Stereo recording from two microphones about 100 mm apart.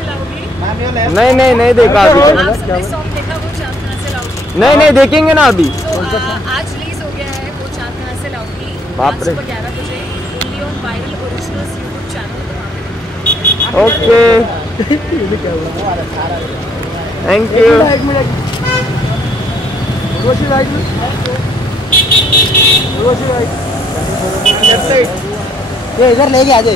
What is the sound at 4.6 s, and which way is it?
Speech, 5° right (ahead or behind).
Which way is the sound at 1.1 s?
Centre (ahead or behind).